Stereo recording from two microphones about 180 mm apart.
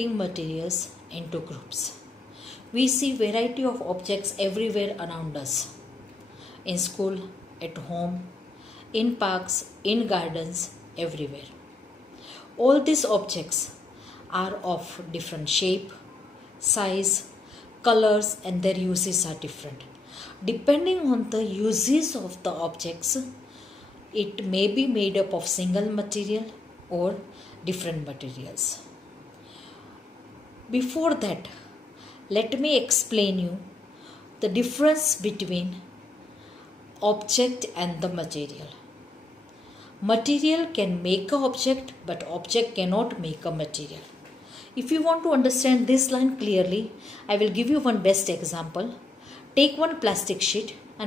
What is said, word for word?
materials into groups. We see variety of objects everywhere around us. In school, at home, in parks, in gardens, everywhere. All these objects are of different shape, size, colors, and their uses are different. Depending on the uses of the objects, it may be made up of single material or different materials. Before that, let me explain you the difference between object and the material. Material can make an object, but object cannot make a material. If you want to understand this line clearly, I will give you one best example. Take one plastic sheet and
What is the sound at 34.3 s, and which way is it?
Speech, centre (ahead or behind).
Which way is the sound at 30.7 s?
Centre (ahead or behind).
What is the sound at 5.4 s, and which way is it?
A woman's voice, centre (ahead or behind).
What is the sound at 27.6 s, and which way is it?
A woman's voice, centre (ahead or behind).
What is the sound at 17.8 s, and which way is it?
A woman's voice, centre (ahead or behind).